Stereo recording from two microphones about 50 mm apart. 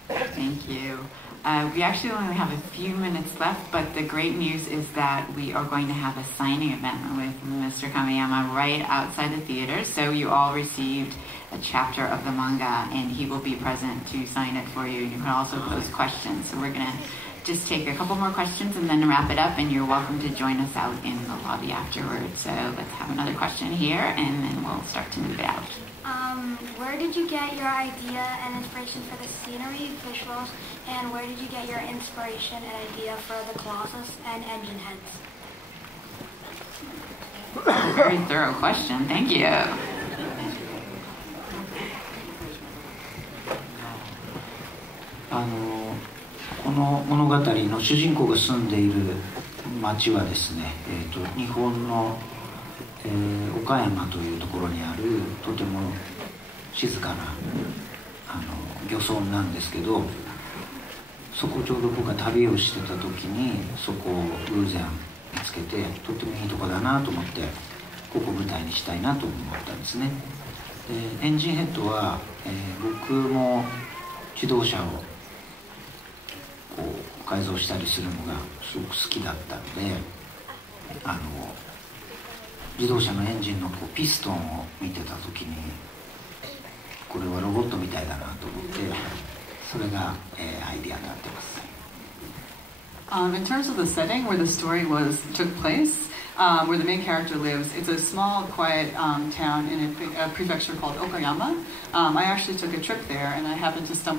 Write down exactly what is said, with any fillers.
Thank you. Uh, we actually only have a few minutes left, but the great news is that we are going to have a signing event with Mister Kamiyama right outside the theater. So you all received a chapter of the manga, and he will be present to sign it for you. You can also pose questions. So we're going to just take a couple more questions and then wrap it up, and you're welcome to join us out in the lobby afterwards. So let's have another question here, and then we'll start to move it out. Um, where did you get your idea and inspiration for the scenery, visuals, and where did you get your inspiration and idea for the Colossus and engine heads? Very thorough question, thank you. Um, この物語の主人公が住んでいる町はですね、えーと、日本の、えー、岡山というところにあるとても静かなあの漁村なんですけど、そこちょうど僕が旅をしてた時にそこを偶然見つけて、とってもいいとこだなと思ってここを舞台にしたいなと思ったんですね。でエンジンヘッドは、えー、僕も自動車をこう改造したりするのがすごく好きだったので、あの自動車のエンジンのこうピストンを見てた時にこれはロボットみたいだなと思って、それが、えー、アイディアになってます。Um, in terms of the setting where the story was took place, um, where the main character lives, it's a small, quiet um, town in a, a prefecture called Okayama. Um, I actually took a trip there, and I happened to stumble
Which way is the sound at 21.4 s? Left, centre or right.
Left.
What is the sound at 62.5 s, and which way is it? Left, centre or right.
Speech, left.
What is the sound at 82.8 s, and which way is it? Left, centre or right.
A man's voice, left.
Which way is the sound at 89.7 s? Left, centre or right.
Left.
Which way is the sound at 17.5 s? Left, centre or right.
Left.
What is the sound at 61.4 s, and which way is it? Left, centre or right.
A man's voice, left.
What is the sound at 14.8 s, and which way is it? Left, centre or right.
Speech, left.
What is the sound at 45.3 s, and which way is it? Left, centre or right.
Music, left.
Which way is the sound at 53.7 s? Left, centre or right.
Left.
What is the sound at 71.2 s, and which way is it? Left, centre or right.
A man's voice, left.